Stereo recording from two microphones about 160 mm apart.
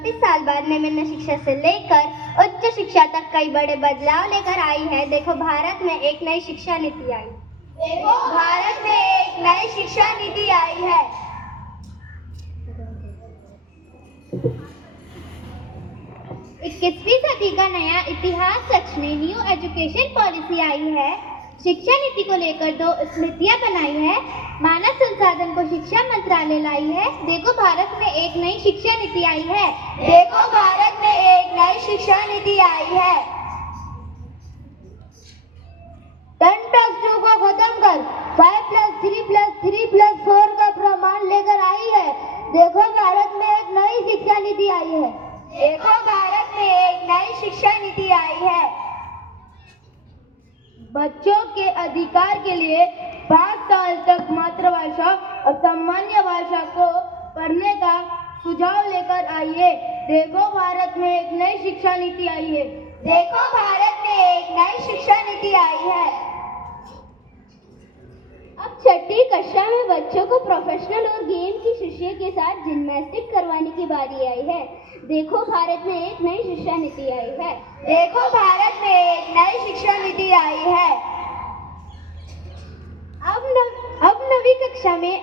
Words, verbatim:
इस साल बाद निम्न शिक्षा से लेकर उच्च शिक्षा तक कई बड़े बदलाव लेकर आई है। देखो भारत में एक नई शिक्षा नीति आई देखो भारत में एक नई शिक्षा नीति आई है। इक्कीसवीं सदी का नया इतिहास सच में न्यू एजुकेशन पॉलिसी आई है। शिक्षा नीति को लेकर दो स्मृतियां बनाई है। मानव संसाधन को शिक्षा मंत्रालय लाई है। देखो भारत में एक नई शिक्षा नीति आई है। देखो भारत में एक नई शिक्षा नीति आई है। टेन प्लस टू को खत्म कर five plus three plus three plus four का प्रमाण लेकर आई है। देखो भारत में एक नई शिक्षा नीति आई है। देखो भारत में एक नई शिक्षा नीति आई है। बच्चों के अधिकार के लिए पाँच साल तक मातृभाषा और सामान्य भाषा को पढ़ने का सुझाव लेकर आई है। देखो भारत में एक नई शिक्षा नीति आई है। देखो भारत में एक नई शिक्षा नीति आई है। अब छठी कक्षा में बच्चों को प्रोफेशनल और गेम की शिक्षा के साथ जिम्नास्टिक करवाने की बारी आई है। देखो भारत में एक नई शिक्षा नीति आई है। देखो भारत में एक नई शिक्षा नीति आई है। अब न, अब नवी कक्षा में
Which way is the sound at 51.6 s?
25° left (ahead or behind).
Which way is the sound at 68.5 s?
25° left (ahead or behind).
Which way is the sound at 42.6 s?
25° left (ahead or behind).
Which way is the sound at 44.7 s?
25° left (ahead or behind).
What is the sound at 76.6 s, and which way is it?
A woman's voice, 30° left (ahead or behind).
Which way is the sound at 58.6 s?
25° left (ahead or behind).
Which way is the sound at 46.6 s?
25° left (ahead or behind).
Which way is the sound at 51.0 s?
25° left (ahead or behind).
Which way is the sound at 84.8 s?
25° left (ahead or behind).